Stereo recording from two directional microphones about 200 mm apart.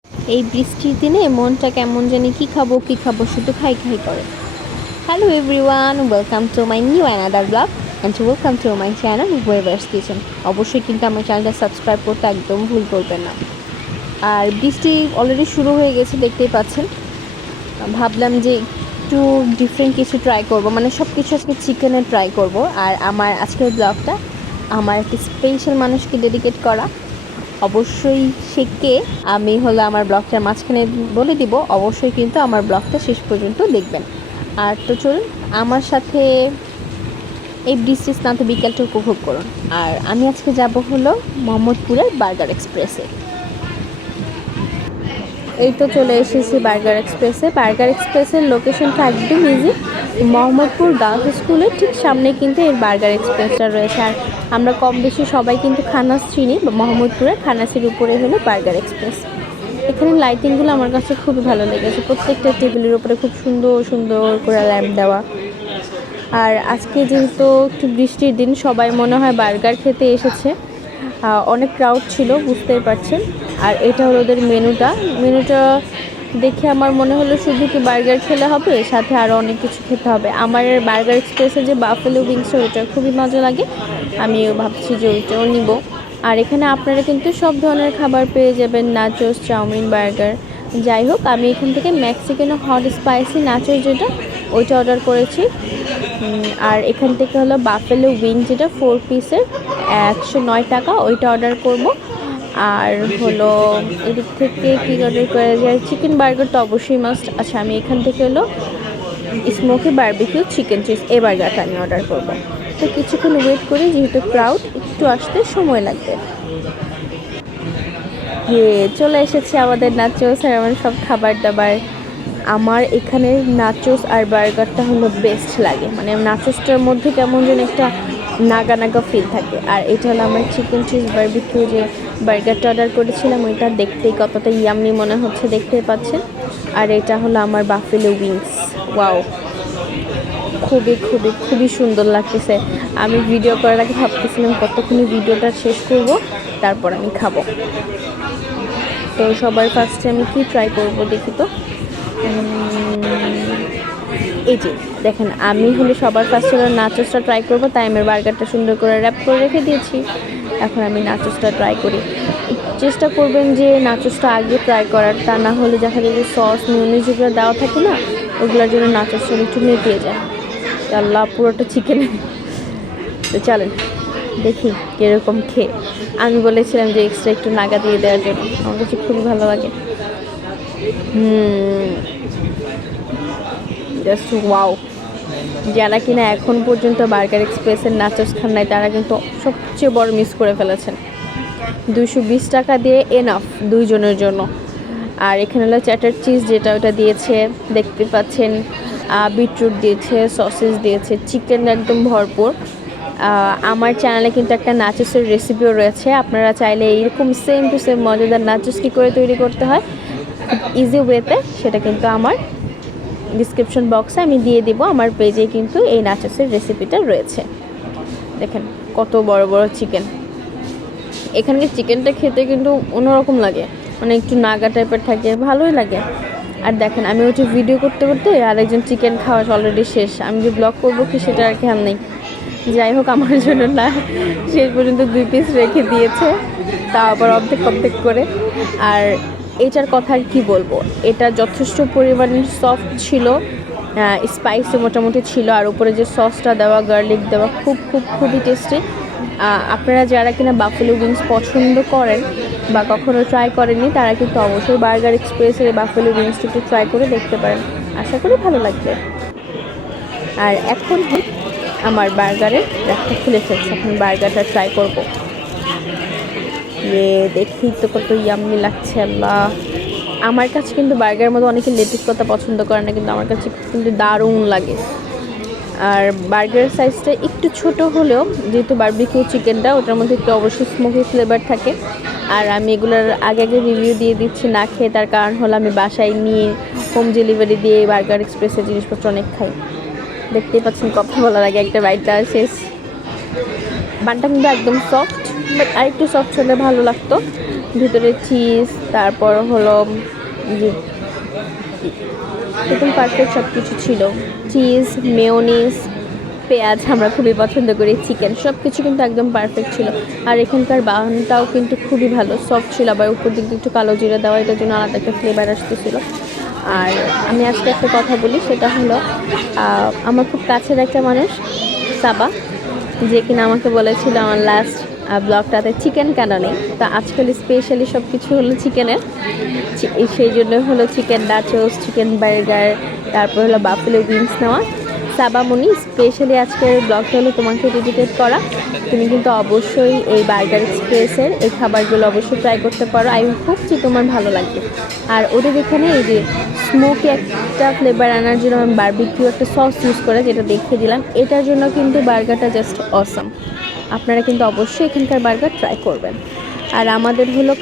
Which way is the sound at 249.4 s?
Centre (ahead or behind).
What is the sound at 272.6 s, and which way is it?
A woman's voice, 5° left (ahead or behind).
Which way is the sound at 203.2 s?
5° left (ahead or behind).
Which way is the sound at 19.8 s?
25° left (ahead or behind).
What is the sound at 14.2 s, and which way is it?
Speech, 20° left (ahead or behind).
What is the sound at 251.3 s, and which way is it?
A woman's voice, 15° right (ahead or behind).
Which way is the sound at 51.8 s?
10° left (ahead or behind).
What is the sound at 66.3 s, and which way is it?
A woman's voice, 15° left (ahead or behind).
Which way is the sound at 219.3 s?
Centre (ahead or behind).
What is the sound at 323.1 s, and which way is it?
A woman's voice, 5° left (ahead or behind).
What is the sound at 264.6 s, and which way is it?
A woman's voice, centre (ahead or behind).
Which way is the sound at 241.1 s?
5° left (ahead or behind).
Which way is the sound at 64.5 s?
15° left (ahead or behind).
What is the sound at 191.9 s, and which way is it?
A woman's voice, centre (ahead or behind).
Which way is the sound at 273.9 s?
5° left (ahead or behind).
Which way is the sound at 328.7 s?
5° left (ahead or behind).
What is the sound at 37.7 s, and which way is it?
A woman's voice, 20° left (ahead or behind).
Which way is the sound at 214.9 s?
5° left (ahead or behind).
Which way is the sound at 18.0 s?
20° left (ahead or behind).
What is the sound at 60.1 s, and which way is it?
Speech, 5° left (ahead or behind).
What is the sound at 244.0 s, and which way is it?
Speech, 5° left (ahead or behind).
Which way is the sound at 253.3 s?
5° left (ahead or behind).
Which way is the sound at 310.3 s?
5° left (ahead or behind).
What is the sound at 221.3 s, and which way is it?
A woman's voice, 5° left (ahead or behind).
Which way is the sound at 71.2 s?
10° left (ahead or behind).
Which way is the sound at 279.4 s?
5° left (ahead or behind).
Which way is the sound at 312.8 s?
Centre (ahead or behind).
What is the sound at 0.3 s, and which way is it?
Speech, 30° left (ahead or behind).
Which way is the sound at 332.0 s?
15° left (ahead or behind).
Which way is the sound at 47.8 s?
10° left (ahead or behind).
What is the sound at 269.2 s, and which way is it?
A woman's voice, centre (ahead or behind).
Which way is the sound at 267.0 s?
10° left (ahead or behind).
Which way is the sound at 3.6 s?
25° left (ahead or behind).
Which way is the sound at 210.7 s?
Centre (ahead or behind).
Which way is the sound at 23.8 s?
15° left (ahead or behind).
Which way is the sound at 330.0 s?
5° left (ahead or behind).